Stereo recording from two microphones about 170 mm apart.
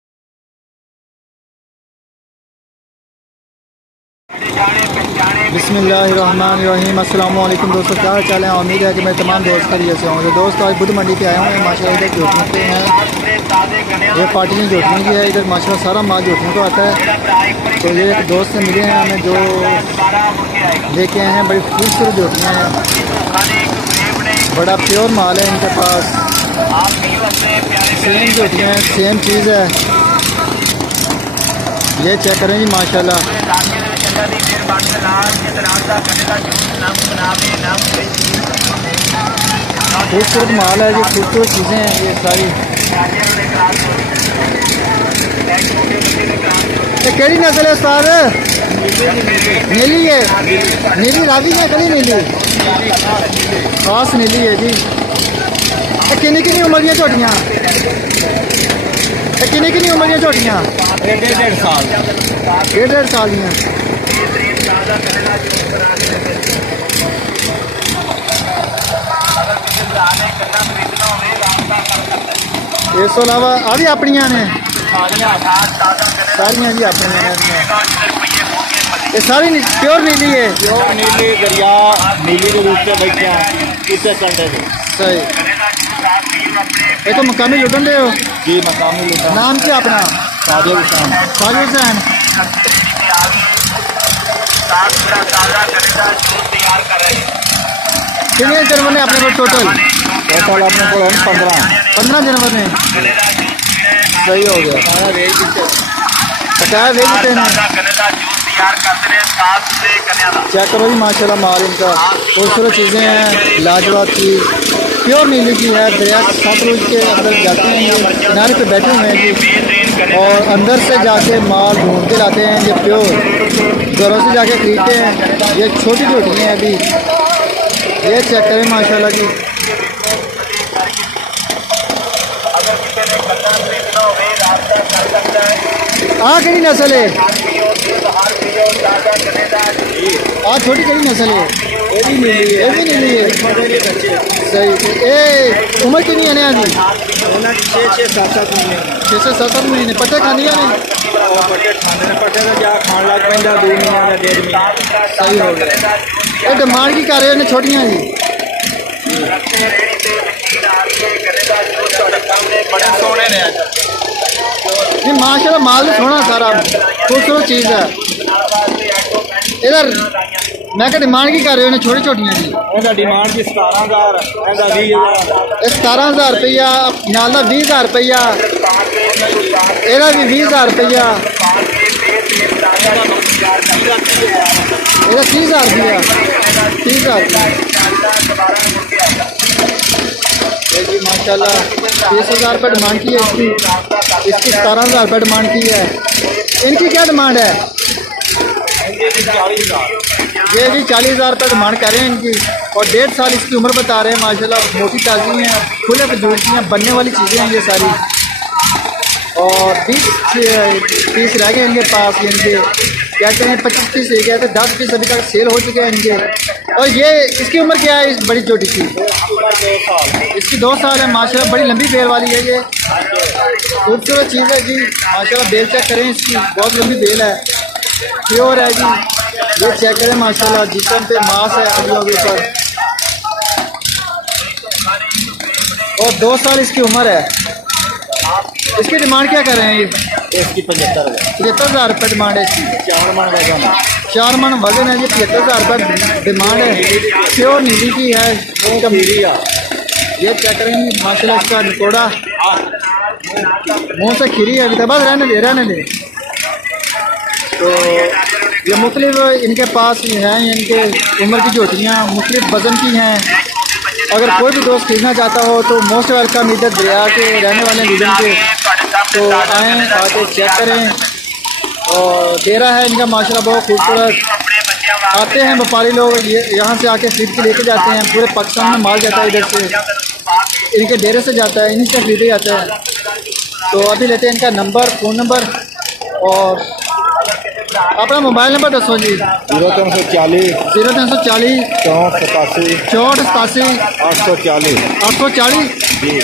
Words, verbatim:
बिस्मिल्लाहिर्रहमानिर्रहीम। अस्सलाम वालेकुम दोस्तों, क्या हाल चाल है? उम्मीद है कि मैं तमाम दोस्त खैरियत से होंगे। दोस्तों आज बुध मंडी पे आए हुए हैं। माशाल्लाह इधर जोटनी पे हैं, ये पार्टीशन जोटनी की है। इधर माशाल्लाह सारा माल जोटनी को आता है। तो ये एक दोस्त से मिले हैं हमें जो लेके आए हैं। बड़ी खूबसूरत जोटनियाँ हैं, बड़ा प्योर माल है इनके पास। सेम जोटनियाँ हैं, सेम चीज़ है। ये चेक करें जी माशाल्लाह, खूबसूरत माल है जी, खूबसूरत चीज़ें हैं ये सारी। ये केड़ी नस्ल है उस्ताद? नीली है, नीली रावी है, कली नीली खास नीली है जी। किन्नी किन्नी उम्र दियां झोटियां? किन्नी किन्नी उम्र दियां झोटियां? डेढ़ डेढ़ साल डेढ़ डेढ़ साल दियां। इस तो अलावा आ भी अपनियां ने सारियां जी, अपनियां ये सारी प्योर नीली है। प्योर नीली दरिया नीली के रूप से बैठे इसे कंडे सही। ये तो मकामी लुटन दे हो जी? मकामी लुटन। नाम क्या अपना? साजिद हुसैन। साजिद हुसैन कितने जानवर ने अपने को टोटल? टोटल अपने को पंद्रह पंद्रह जानवर ने। सही हो गया। बताया वेच देते हैं। चेक करो जी माशाल्लाह माल इनका, खूबसूरत चीज़ें हैं, लाजवाब चीज़ प्योर नीली की है। दरिया सतलुज के अंदर जाते हैं, ये किनारे पे बैठे हुए हैं जी, और अंदर से जाके माल ढूंढ के लाते हैं। ये प्योर घरों से जाके खरीदते हैं। ये छोटी छोटी हैं अभी, ये चेक करें माशाल्लाह जी। आ केड़ी नस्ल है? आ छोटी केड़ी नस्ल है? ये भी नीली है, ये भी नीली है। सही। ए उम्र कितनी है जी? छः छः सात सात महीने छः से सात सात महीने। पट्टे खानी है नहीं? पट्टे का क्या खान लग पैंदा दो महीने या डेढ़ महीने। सही हो गया। ये डिमांड की कर रहे हैं छोटियाँ जी? बड़े सोने ने नहीं माशाल्लाह माल सोना सारा, खूबसूरत चीज़ है। इधर मैं क्या डिमांड की कर रहे हो छोटी छोटियाँ जी? इसका डिमांड जी सतारह हज़ार सतारह हज़ार रुपया, नाल का बीस हज़ार रुपया, ਇਹਦਾ भी बीस हज़ार रुपया, ਇਹਦਾ तीस हज़ार रुपया, तीस हज़ार जी माशाल्लाह। तीस हज़ार रुपये डिमांड की है इसकी, इसकी सतारह हज़ार रुपये डिमांड की है। इनकी क्या डिमांड है? ये जी चालीस हज़ार रुपये डिमांड कर रहे हैं इनकी, और डेढ़ साल इसकी उम्र बता रहे हैं। माशाल्लाह मोटी ताज़ी हैं, खुले वजूद की हैं, बनने वाली चीज़ें हैं ये सारी। और बीस पीस रह गए इनके पास। इनके कहते हैं पच्चीस पीस रह गए थे, दस पीस अभी तक सेल हो चुके हैं इनके। और ये इसकी उम्र क्या है इस बड़ी छोटी की? इसकी दो साल है। माशाल्लाह बड़ी लंबी बेल वाली है, ये खूबसूरत चीज़ है जी माशाल्लाह। बेल चेक करें इसकी, बहुत लंबी बेल है, प्योर है जी। ये चेक करें माशाल्लाह, जिस्म पे मांस है अगलों के ऊपर, और दो साल इसकी उम्र है। इसकी डिमांड क्या कर रहे हैं? इसकी पचहत्तर पचहत्तर हज़ार रुपये डिमांड है इसकी। चार मन वजन है, चार मन वजन है जी, पचहत्तर हज़ार रुपये डिमांड है। प्योर नीली की है, कमीरी है। ये चेक करेंगे माशाल्लाह, इसका निकोड़ा मुँह से खीरी है अभी तक, बस रहने दे रहने दे। तो ये मुख्तलिफ इनके पास हैं, इनके उम्र की जोटियाँ मुख्तलिफ वज़न की हैं। अगर कोई भी दोस्त खरीदना चाहता हो तो मोस्ट वेलकम। इधर दरिया के रहने वाले रीजन के, तो आएँ आके चेक करें। और डेरा है इनका माशाल्लाह बहुत खूबसूरत। आते हैं व्यापारी लोग, ये यहाँ से आके खरीद के लेके जाते हैं। पूरे पाकिस्तान में माल जाता है इधर से, इनके डेरे से जाता है, इन्हीं से खरीदे जाते हैं। तो अभी लेते हैं इनका नंबर, फ़ोन नंबर और अपना मोबाइल नंबर दसो जी। जीरो तीन सौ चालीस जीरो तीन सौ चालीस चौंठ सतासी चौंठ सतासी आठ सौ चालीस आठ सौ चालीस जी।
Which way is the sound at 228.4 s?
15° left (ahead or behind).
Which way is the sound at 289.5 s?
45° right (ahead or behind).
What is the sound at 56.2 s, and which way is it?
Speech, 15° left (ahead or behind).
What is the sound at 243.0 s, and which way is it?
Speech, 60° right (ahead or behind).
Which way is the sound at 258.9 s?
20° left (ahead or behind).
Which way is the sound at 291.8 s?
40° right (ahead or behind).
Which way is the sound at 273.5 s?
15° left (ahead or behind).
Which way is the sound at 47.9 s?
15° left (ahead or behind).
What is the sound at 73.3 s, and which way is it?
Speech, 15° left (ahead or behind).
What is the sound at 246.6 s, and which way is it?
Speech, 60° right (ahead or behind).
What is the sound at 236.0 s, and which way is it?
Speech, 15° left (ahead or behind).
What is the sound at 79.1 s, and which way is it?
Speech, 10° left (ahead or behind).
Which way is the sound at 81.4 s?
40° right (ahead or behind).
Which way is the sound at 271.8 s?
35° left (ahead or behind).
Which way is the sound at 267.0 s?
10° right (ahead or behind).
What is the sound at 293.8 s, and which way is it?
Speech, 50° right (ahead or behind).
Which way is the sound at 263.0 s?
20° left (ahead or behind).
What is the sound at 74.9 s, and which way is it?
Speech, 30° right (ahead or behind).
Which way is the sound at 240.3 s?
55° right (ahead or behind).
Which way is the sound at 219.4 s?
65° right (ahead or behind).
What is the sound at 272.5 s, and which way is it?
Speech, 15° left (ahead or behind).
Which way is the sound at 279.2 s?
Centre (ahead or behind).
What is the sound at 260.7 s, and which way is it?
Speech, 40° right (ahead or behind).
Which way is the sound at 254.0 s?
15° left (ahead or behind).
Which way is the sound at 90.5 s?
25° right (ahead or behind).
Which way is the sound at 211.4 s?
15° left (ahead or behind).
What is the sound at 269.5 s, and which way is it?
Speech, 15° left (ahead or behind).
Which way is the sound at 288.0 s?
10° left (ahead or behind).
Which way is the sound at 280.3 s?
15° left (ahead or behind).